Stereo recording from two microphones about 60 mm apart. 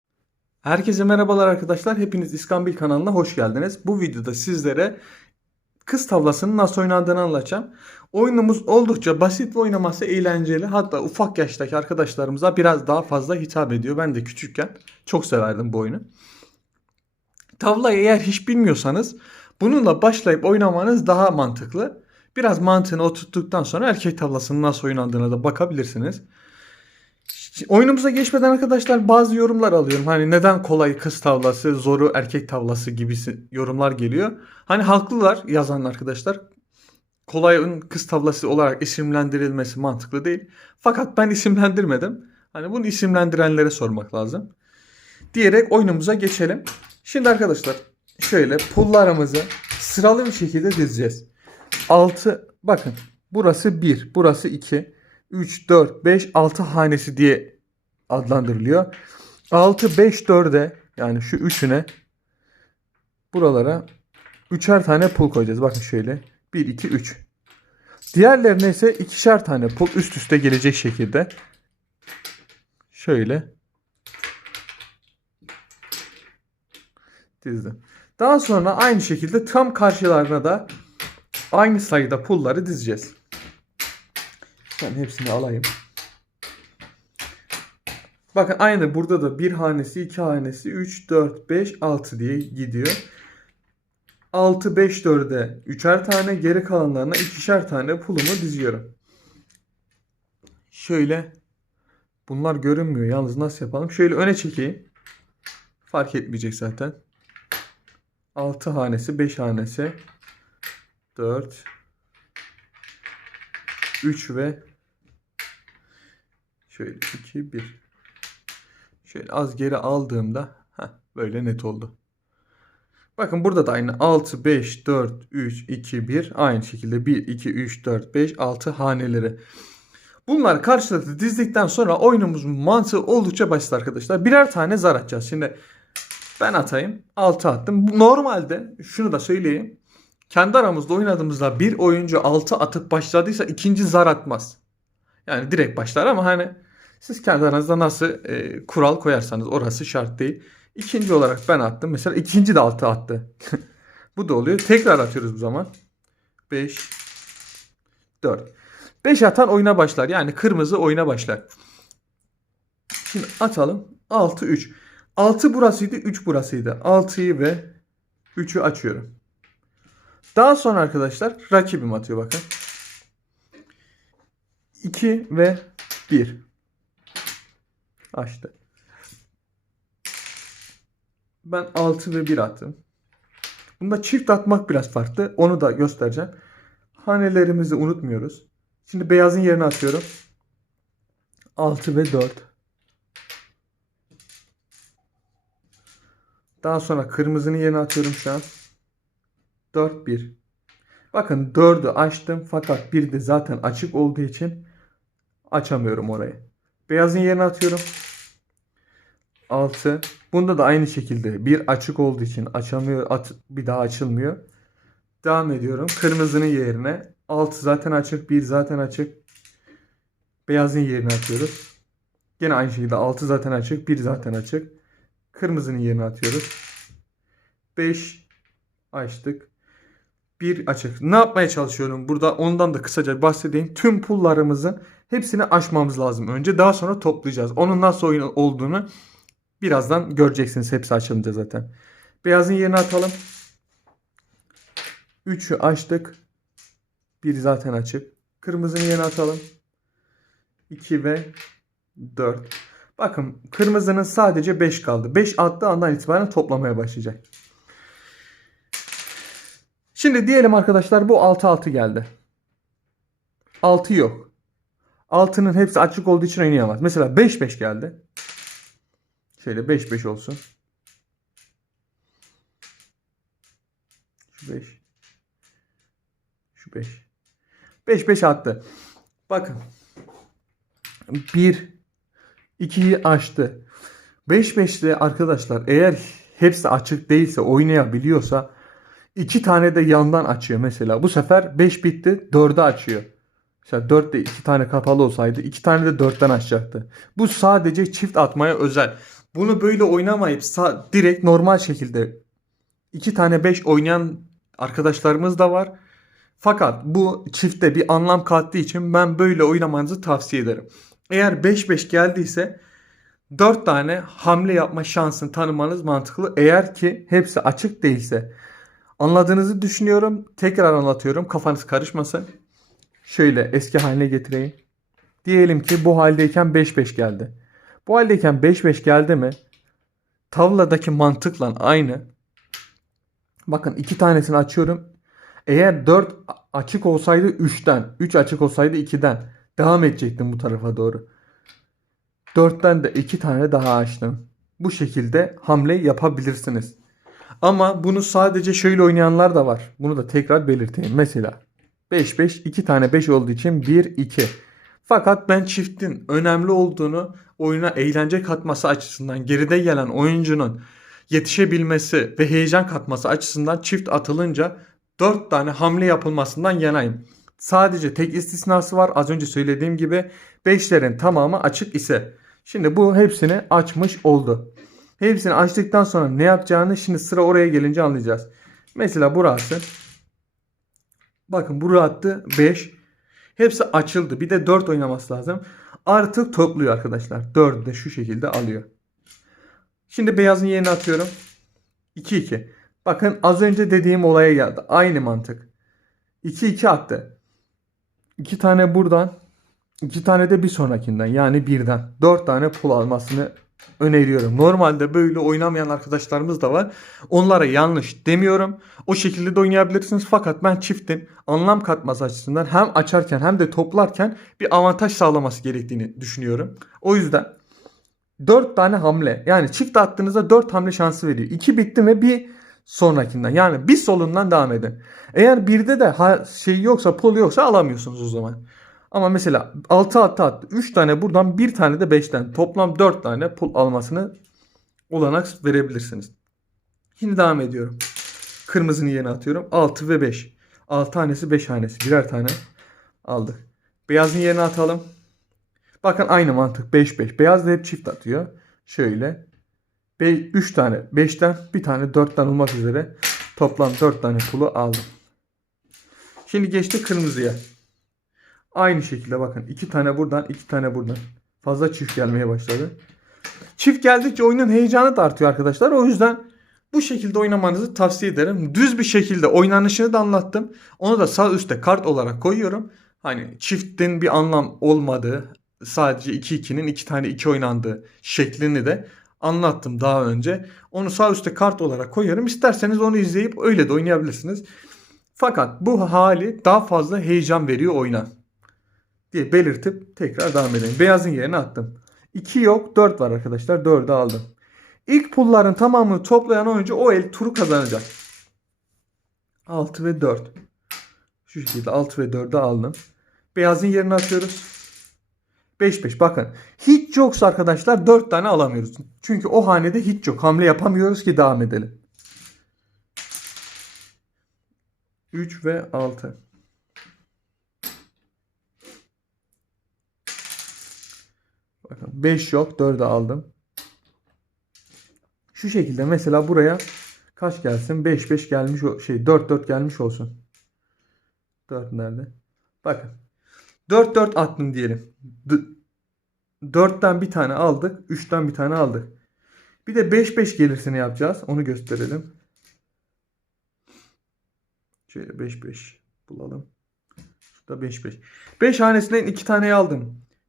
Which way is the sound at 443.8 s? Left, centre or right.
Right.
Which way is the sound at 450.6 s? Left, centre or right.
Right.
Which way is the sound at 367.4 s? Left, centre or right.
Right.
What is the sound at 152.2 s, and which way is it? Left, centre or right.
Speech, right.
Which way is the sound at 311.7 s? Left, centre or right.
Centre.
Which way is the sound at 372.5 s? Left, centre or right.
Right.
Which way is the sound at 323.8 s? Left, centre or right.
Right.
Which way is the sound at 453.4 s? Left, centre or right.
Right.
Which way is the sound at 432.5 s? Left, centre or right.
Right.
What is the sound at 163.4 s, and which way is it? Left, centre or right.
Speech, right.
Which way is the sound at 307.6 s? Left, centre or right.
Right.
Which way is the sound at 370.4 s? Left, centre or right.
Right.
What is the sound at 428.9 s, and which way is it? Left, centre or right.
Speech, right.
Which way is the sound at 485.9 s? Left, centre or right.
Right.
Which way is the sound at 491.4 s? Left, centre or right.
Right.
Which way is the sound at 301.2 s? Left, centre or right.
Right.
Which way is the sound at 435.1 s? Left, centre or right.
Right.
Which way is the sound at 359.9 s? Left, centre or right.
Centre.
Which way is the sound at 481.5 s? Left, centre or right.
Left.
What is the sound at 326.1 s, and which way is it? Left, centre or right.
A man's voice, right.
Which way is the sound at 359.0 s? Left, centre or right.
Centre.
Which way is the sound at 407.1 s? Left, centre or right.
Centre.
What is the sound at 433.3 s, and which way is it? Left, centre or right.
Speech, right.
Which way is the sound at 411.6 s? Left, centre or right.
Right.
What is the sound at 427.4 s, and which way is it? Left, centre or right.
Speech, right.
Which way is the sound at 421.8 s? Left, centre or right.
Right.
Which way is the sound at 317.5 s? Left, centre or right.
Right.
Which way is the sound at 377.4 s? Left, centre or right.
Right.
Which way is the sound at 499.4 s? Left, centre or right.
Right.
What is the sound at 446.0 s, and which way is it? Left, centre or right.
Speech, right.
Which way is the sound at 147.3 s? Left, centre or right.
Right.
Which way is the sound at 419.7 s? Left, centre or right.
Right.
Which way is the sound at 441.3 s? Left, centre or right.
Right.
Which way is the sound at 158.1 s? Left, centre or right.
Right.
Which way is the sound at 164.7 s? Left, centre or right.
Centre.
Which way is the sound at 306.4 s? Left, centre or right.
Right.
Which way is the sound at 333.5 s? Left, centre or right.
Right.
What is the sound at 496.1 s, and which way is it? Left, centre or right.
A man's voice, right.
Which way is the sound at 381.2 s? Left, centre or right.
Right.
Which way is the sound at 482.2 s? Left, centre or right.
Centre.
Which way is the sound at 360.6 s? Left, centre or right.
Centre.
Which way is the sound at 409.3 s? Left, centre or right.
Right.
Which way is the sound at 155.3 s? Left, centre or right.
Right.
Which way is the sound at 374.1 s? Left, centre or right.
Right.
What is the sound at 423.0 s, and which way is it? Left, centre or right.
Speech, right.